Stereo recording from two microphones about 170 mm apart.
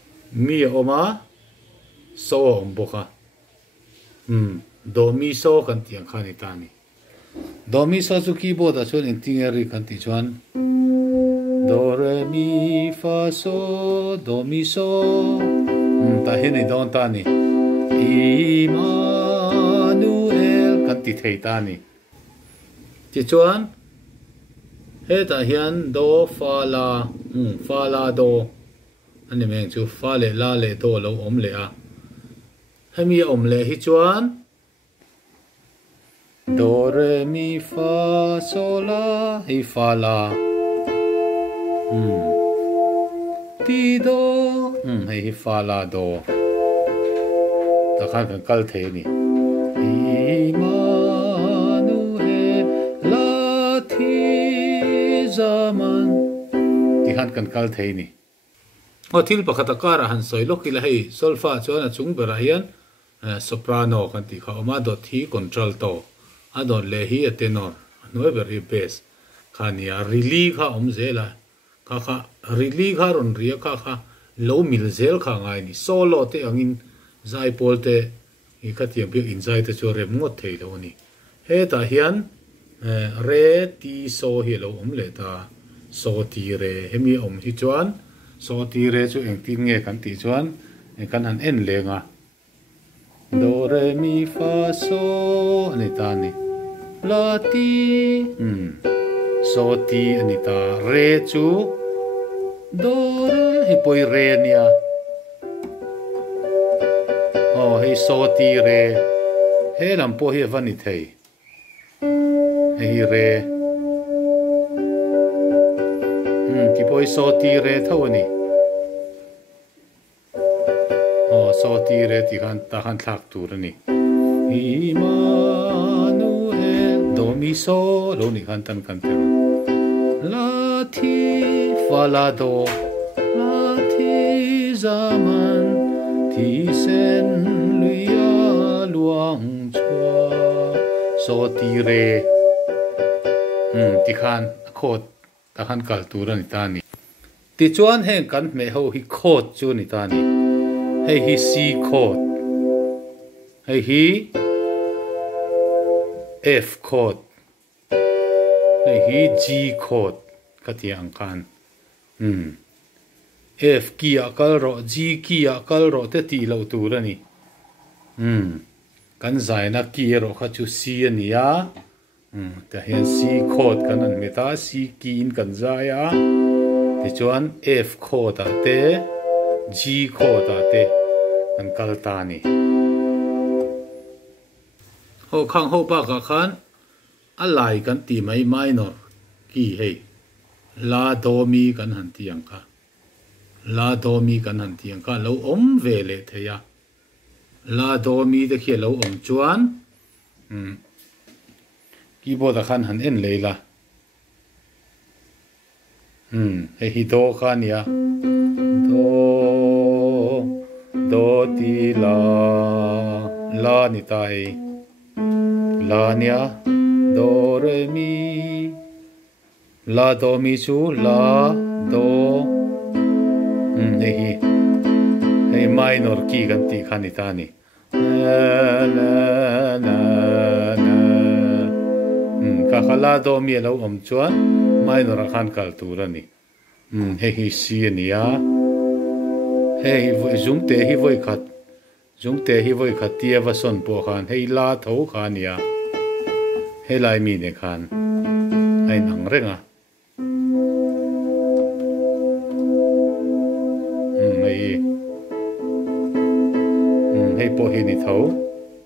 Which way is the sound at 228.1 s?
10° right (ahead or behind).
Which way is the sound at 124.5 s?
10° right (ahead or behind).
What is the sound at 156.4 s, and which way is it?
Speech, 10° right (ahead or behind).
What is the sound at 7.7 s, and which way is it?
Mantra, 5° right (ahead or behind).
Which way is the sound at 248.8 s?
10° right (ahead or behind).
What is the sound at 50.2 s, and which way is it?
Music, 10° right (ahead or behind).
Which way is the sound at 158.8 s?
10° right (ahead or behind).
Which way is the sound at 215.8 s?
10° right (ahead or behind).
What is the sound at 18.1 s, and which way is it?
Mantra, 15° right (ahead or behind).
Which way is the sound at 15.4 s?
40° left (ahead or behind).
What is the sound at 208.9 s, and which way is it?
Mantra, 15° right (ahead or behind).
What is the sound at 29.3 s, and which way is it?
Mantra, 10° right (ahead or behind).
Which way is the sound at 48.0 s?
10° right (ahead or behind).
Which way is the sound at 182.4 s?
35° left (ahead or behind).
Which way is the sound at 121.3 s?
10° right (ahead or behind).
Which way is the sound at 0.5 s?
10° right (ahead or behind).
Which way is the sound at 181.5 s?
10° right (ahead or behind).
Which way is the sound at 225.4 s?
10° right (ahead or behind).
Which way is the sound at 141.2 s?
10° right (ahead or behind).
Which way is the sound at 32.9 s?
10° right (ahead or behind).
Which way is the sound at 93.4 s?
10° right (ahead or behind).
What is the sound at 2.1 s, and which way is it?
Mantra, 10° right (ahead or behind).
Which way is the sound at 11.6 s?
10° right (ahead or behind).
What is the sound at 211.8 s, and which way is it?
Mantra, 10° right (ahead or behind).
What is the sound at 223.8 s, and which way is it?
Music, 10° right (ahead or behind).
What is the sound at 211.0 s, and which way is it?
Music, 10° right (ahead or behind).